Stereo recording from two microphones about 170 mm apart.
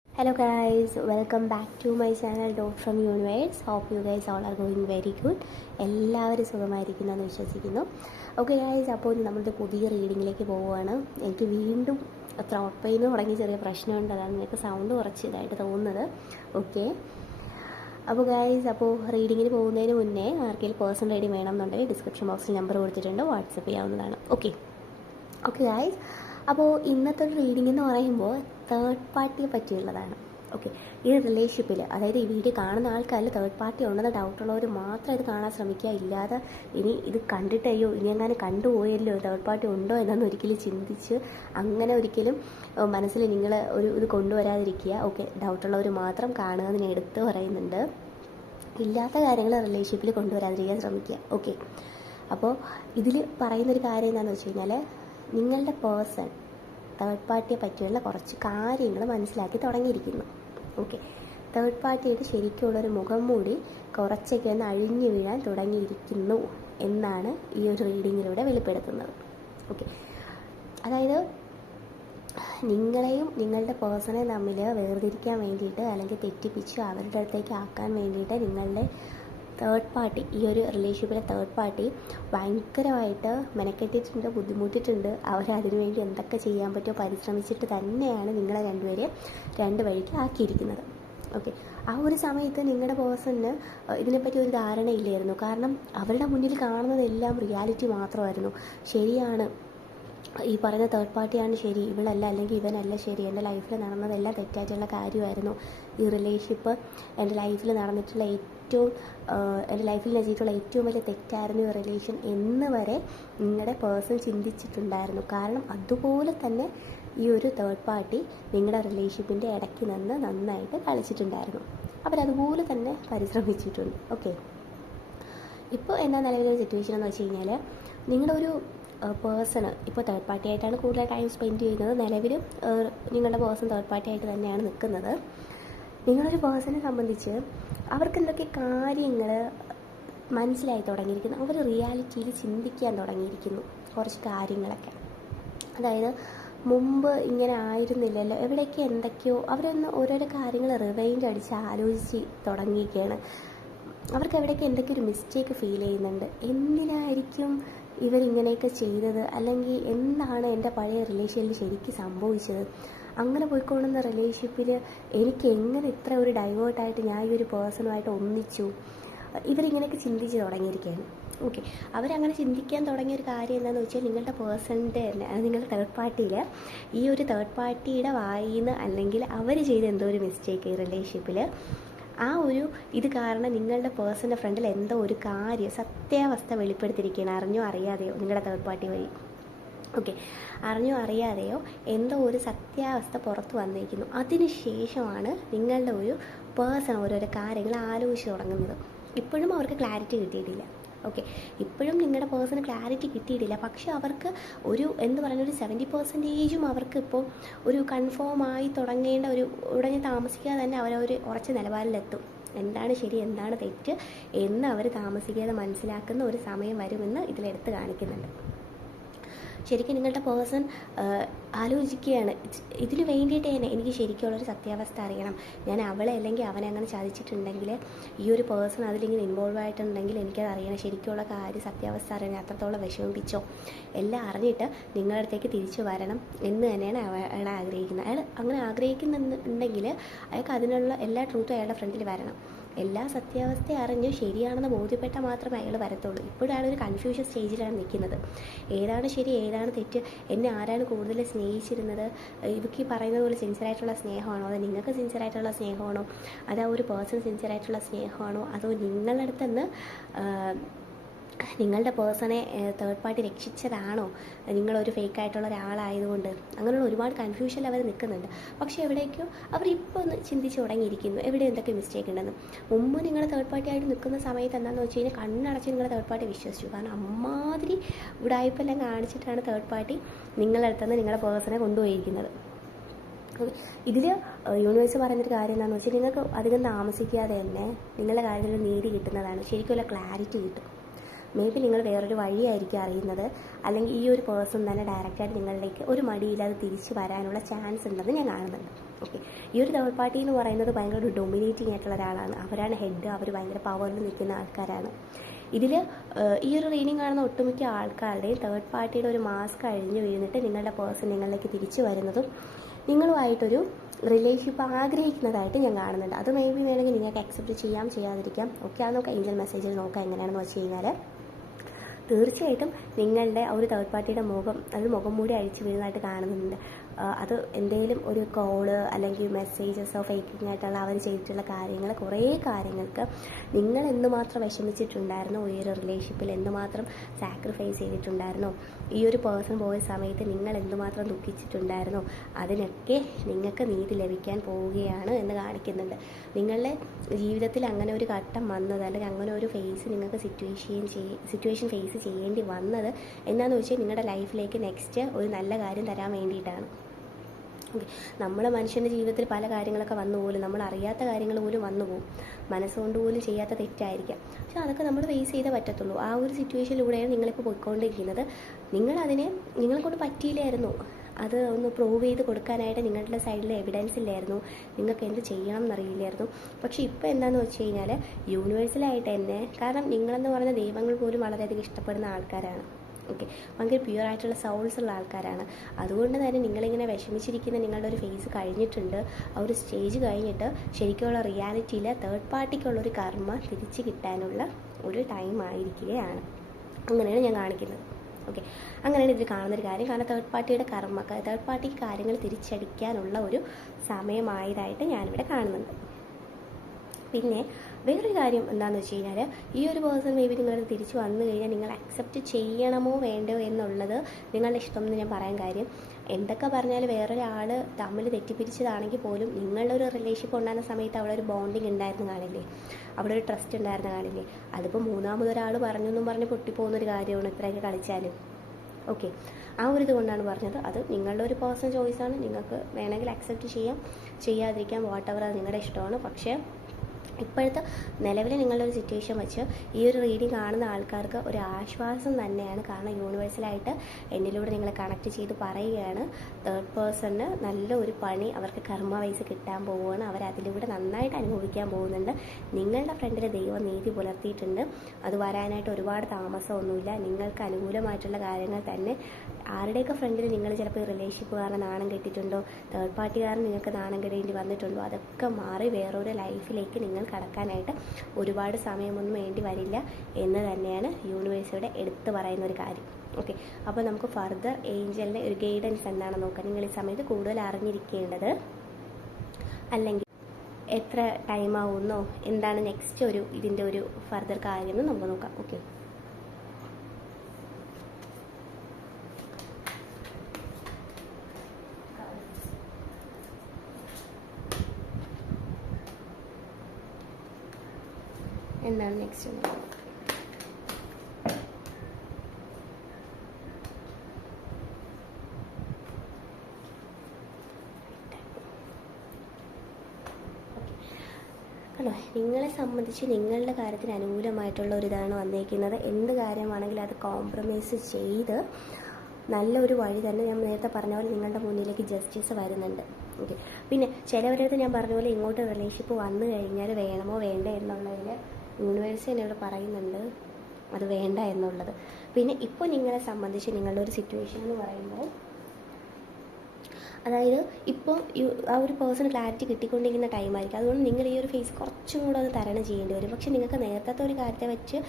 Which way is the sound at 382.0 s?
10° left (ahead or behind).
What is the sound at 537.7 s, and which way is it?
A woman's voice, 50° right (ahead or behind).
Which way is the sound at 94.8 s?
25° left (ahead or behind).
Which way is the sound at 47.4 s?
20° left (ahead or behind).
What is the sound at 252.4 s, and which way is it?
A woman's voice, centre (ahead or behind).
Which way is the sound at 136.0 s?
15° left (ahead or behind).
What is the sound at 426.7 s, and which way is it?
A woman's voice, 10° left (ahead or behind).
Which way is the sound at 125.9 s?
20° left (ahead or behind).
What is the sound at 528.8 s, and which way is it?
A woman's voice, centre (ahead or behind).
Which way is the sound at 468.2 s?
5° left (ahead or behind).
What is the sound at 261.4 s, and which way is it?
A woman's voice, centre (ahead or behind).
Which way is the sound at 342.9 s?
10° left (ahead or behind).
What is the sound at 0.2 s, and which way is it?
A woman's voice, 5° left (ahead or behind).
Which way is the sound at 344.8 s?
Centre (ahead or behind).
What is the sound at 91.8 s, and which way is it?
A woman's voice, 20° left (ahead or behind).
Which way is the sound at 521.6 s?
20° left (ahead or behind).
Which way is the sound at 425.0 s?
5° left (ahead or behind).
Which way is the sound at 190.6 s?
5° left (ahead or behind).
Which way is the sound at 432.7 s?
10° left (ahead or behind).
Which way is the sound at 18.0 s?
15° left (ahead or behind).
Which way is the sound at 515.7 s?
15° left (ahead or behind).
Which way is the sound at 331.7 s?
15° left (ahead or behind).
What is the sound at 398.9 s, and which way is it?
A woman's voice, centre (ahead or behind).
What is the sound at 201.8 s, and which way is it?
A woman's voice, 5° left (ahead or behind).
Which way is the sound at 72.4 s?
20° left (ahead or behind).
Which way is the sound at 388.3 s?
5° left (ahead or behind).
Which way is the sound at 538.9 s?
Centre (ahead or behind).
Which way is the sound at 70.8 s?
20° left (ahead or behind).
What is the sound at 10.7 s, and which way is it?
A woman's voice, 20° left (ahead or behind).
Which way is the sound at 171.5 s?
Centre (ahead or behind).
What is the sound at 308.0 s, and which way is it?
A woman's voice, 10° left (ahead or behind).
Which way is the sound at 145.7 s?
20° left (ahead or behind).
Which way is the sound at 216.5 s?
5° left (ahead or behind).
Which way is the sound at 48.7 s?
20° left (ahead or behind).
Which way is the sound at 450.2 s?
5° left (ahead or behind).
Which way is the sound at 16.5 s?
15° left (ahead or behind).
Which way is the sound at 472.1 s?
10° left (ahead or behind).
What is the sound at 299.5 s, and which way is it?
A woman's voice, 10° left (ahead or behind).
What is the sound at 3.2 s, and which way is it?
A woman's voice, 25° left (ahead or behind).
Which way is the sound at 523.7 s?
10° left (ahead or behind).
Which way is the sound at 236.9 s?
Centre (ahead or behind).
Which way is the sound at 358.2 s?
5° left (ahead or behind).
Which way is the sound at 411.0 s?
5° left (ahead or behind).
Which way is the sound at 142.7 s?
20° left (ahead or behind).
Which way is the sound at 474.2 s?
5° left (ahead or behind).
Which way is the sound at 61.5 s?
15° left (ahead or behind).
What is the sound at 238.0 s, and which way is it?
A woman's voice, centre (ahead or behind).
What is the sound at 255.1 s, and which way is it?
A woman's voice, centre (ahead or behind).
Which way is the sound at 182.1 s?
5° left (ahead or behind).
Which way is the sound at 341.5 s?
10° left (ahead or behind).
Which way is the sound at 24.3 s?
25° left (ahead or behind).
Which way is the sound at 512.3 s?
Centre (ahead or behind).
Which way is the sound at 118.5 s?
20° left (ahead or behind).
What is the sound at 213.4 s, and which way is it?
A woman's voice, 5° left (ahead or behind).